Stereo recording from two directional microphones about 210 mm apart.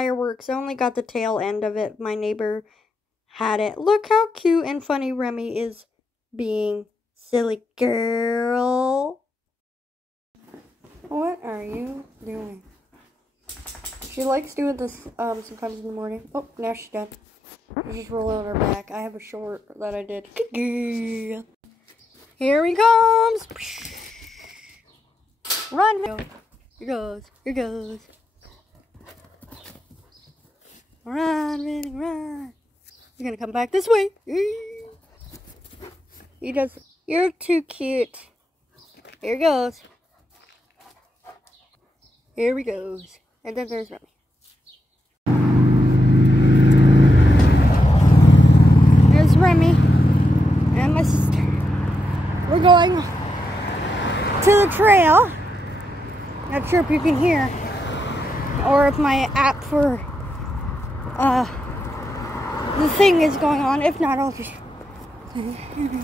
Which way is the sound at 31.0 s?
Centre (ahead or behind).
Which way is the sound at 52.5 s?
25° right (ahead or behind).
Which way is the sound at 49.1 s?
Centre (ahead or behind).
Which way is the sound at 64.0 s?
10° right (ahead or behind).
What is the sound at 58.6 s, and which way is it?
Speech, 5° right (ahead or behind).